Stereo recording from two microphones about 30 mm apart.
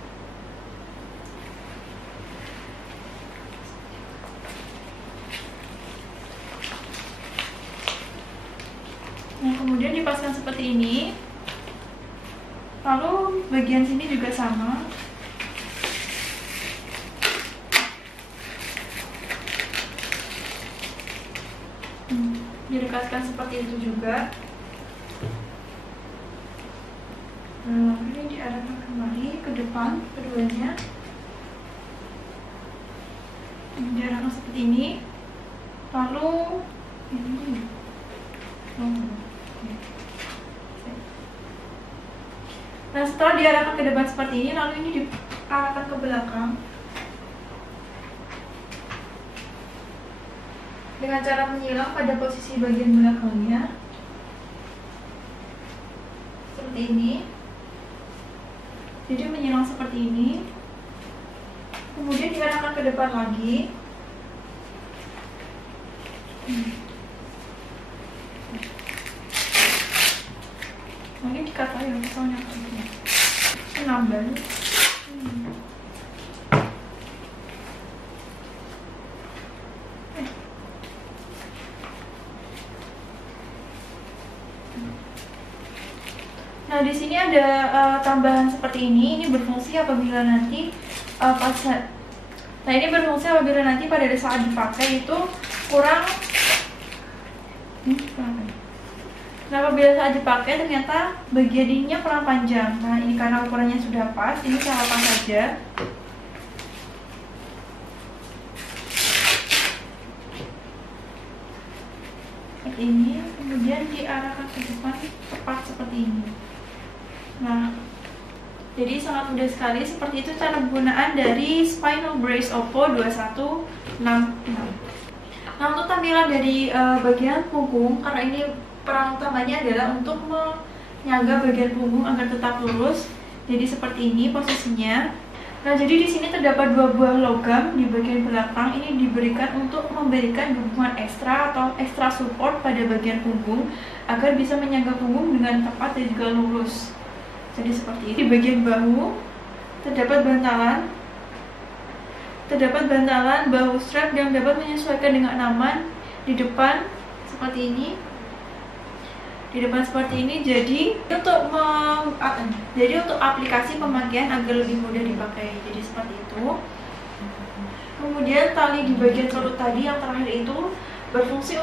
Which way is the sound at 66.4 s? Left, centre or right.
Centre.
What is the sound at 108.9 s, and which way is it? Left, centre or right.
Ratchet, centre.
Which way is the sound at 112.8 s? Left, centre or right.
Centre.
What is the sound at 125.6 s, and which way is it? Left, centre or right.
A woman's voice, centre.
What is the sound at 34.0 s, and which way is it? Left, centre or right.
A woman's voice, centre.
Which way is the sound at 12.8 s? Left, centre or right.
Centre.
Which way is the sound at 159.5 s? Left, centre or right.
Centre.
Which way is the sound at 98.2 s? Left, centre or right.
Centre.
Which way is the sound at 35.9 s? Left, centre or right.
Centre.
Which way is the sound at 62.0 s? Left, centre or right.
Centre.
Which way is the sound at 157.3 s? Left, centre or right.
Centre.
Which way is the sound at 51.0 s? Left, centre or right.
Centre.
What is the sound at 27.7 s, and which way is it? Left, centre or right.
A woman's voice, left.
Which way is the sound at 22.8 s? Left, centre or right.
Centre.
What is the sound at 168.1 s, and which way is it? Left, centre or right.
A woman's voice, centre.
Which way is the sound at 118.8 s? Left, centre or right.
Centre.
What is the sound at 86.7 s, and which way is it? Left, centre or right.
A woman's voice, centre.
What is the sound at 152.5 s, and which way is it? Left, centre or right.
A woman's voice, centre.